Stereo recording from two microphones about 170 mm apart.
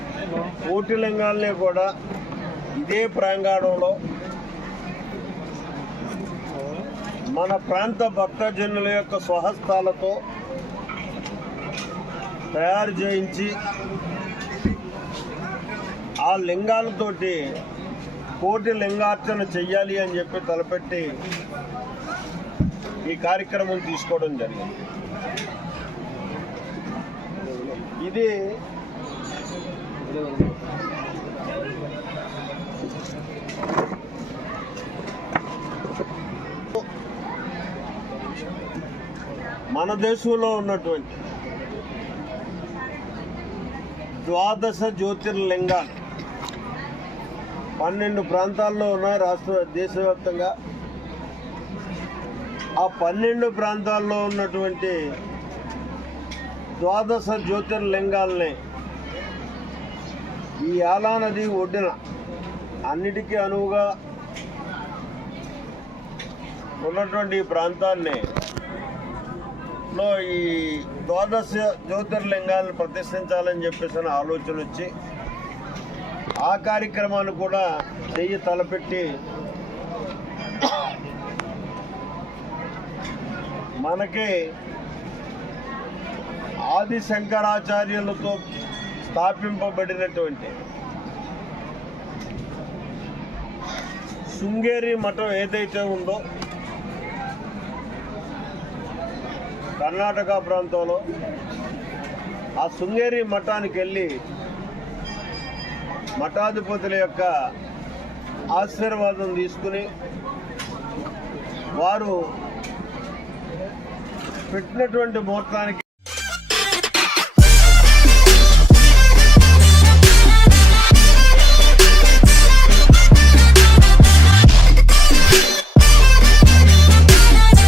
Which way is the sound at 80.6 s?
40° left (ahead or behind).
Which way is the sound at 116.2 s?
Centre (ahead or behind).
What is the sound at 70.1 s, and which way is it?
A man's voice, centre (ahead or behind).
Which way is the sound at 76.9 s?
10° left (ahead or behind).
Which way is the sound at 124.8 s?
Centre (ahead or behind).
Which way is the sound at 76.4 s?
20° left (ahead or behind).